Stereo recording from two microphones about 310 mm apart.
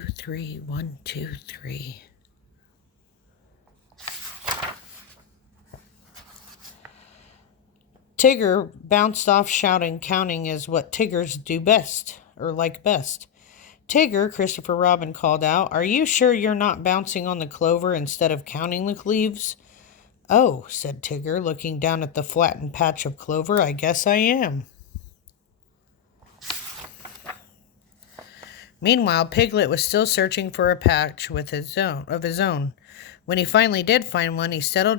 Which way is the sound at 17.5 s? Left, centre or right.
Left.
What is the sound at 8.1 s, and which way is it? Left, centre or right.
A woman's voice, left.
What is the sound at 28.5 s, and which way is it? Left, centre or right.
Speech, left.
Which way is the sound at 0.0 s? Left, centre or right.
Left.